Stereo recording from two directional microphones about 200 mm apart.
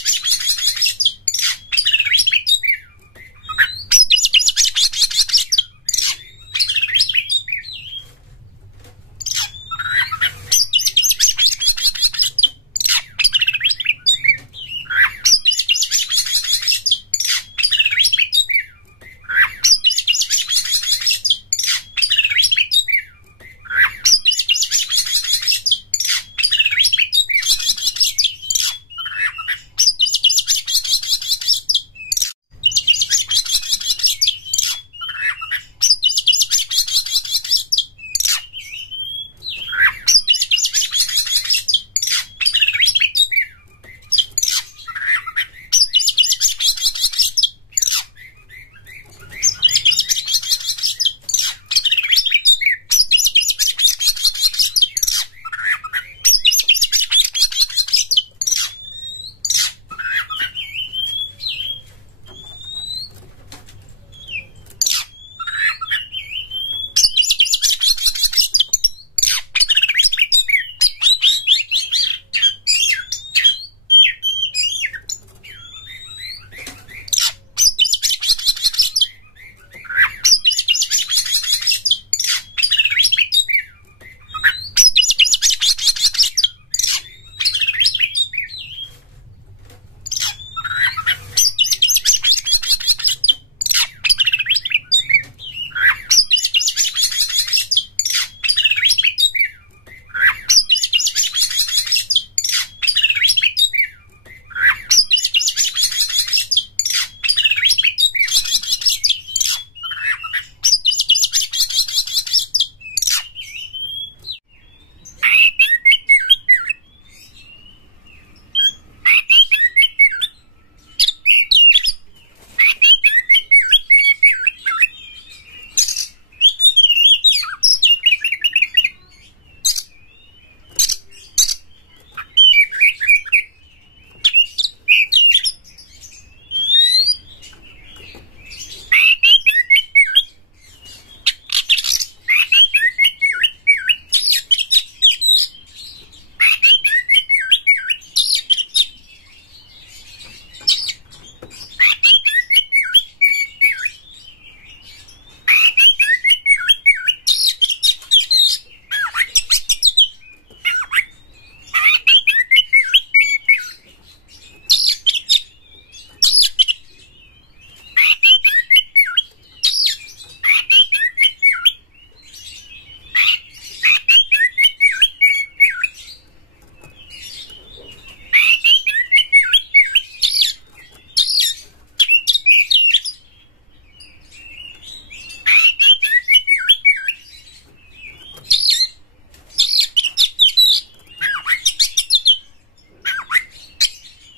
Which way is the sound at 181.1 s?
20° left (ahead or behind).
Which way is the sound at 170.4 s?
20° left (ahead or behind).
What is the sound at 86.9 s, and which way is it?
Bird, 20° left (ahead or behind).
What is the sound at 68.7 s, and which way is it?
Bird, 10° left (ahead or behind).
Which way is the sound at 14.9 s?
15° right (ahead or behind).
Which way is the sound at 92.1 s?
10° right (ahead or behind).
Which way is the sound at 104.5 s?
15° right (ahead or behind).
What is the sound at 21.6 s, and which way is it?
Bird, 10° left (ahead or behind).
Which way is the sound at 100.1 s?
15° right (ahead or behind).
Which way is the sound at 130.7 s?
5° left (ahead or behind).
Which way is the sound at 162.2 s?
35° left (ahead or behind).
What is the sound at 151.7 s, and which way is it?
Bird, 20° left (ahead or behind).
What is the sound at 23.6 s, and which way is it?
Bird, 15° right (ahead or behind).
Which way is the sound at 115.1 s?
30° right (ahead or behind).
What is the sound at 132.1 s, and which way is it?
Bird, 25° right (ahead or behind).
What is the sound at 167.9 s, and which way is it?
Bird, 25° left (ahead or behind).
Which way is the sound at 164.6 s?
25° right (ahead or behind).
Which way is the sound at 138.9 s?
30° right (ahead or behind).